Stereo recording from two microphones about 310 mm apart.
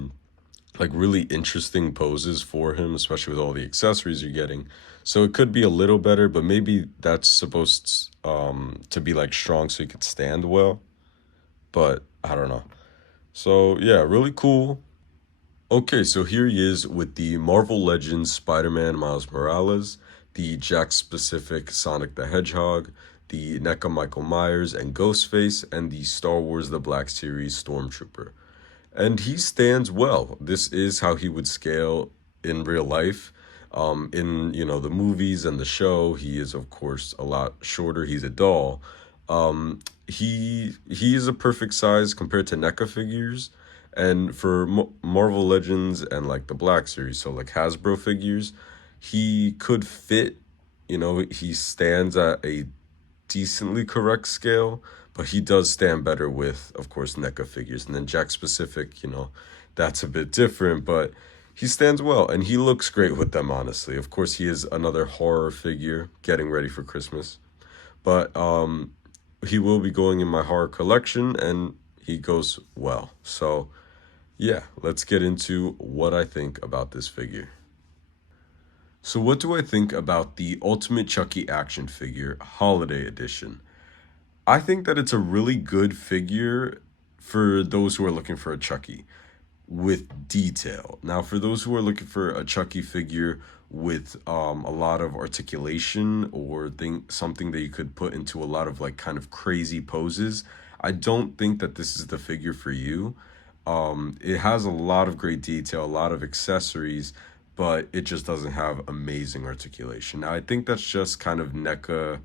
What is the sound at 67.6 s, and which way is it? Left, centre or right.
Speech, centre.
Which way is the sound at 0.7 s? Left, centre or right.
Centre.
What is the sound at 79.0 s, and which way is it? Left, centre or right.
Speech, centre.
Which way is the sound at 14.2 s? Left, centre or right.
Centre.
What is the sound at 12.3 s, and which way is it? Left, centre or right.
Speech, left.